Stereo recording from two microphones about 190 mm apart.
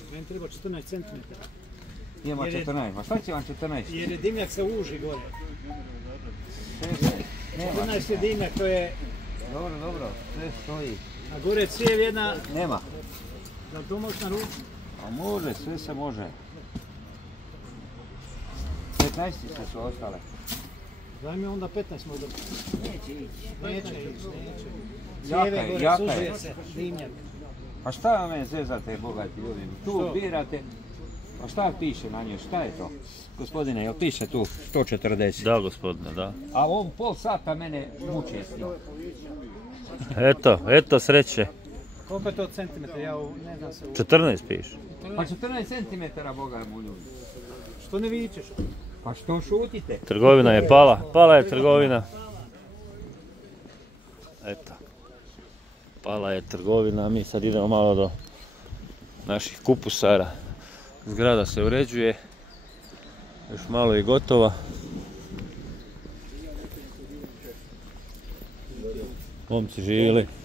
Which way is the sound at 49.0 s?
20° right (ahead or behind).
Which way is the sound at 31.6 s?
25° left (ahead or behind).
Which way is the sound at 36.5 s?
35° left (ahead or behind).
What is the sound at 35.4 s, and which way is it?
A man's voice, 5° right (ahead or behind).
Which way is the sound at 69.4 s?
40° right (ahead or behind).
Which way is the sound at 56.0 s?
5° right (ahead or behind).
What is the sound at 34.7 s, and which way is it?
Speech, 50° left (ahead or behind).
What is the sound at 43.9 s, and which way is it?
A man's voice, 15° right (ahead or behind).